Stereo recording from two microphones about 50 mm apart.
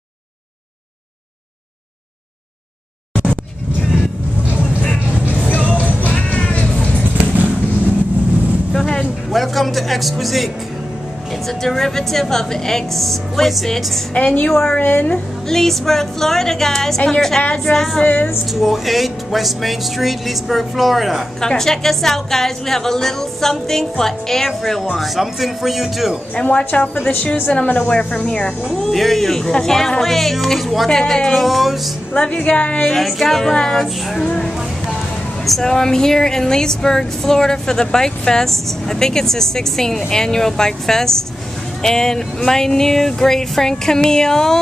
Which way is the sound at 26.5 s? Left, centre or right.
Left.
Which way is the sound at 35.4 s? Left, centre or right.
Centre.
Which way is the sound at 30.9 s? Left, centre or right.
Centre.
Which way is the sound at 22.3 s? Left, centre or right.
Centre.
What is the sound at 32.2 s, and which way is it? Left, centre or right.
A woman's voice, left.